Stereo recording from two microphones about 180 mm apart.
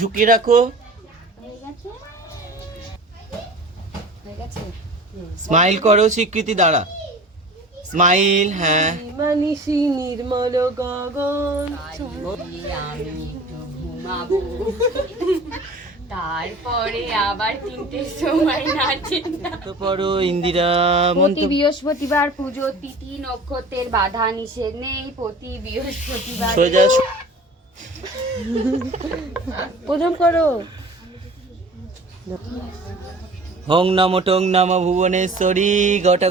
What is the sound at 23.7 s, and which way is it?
A woman's voice, 20° right (ahead or behind).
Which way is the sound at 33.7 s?
30° right (ahead or behind).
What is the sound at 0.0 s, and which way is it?
Speech, 45° right (ahead or behind).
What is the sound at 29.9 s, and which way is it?
Speech, 5° left (ahead or behind).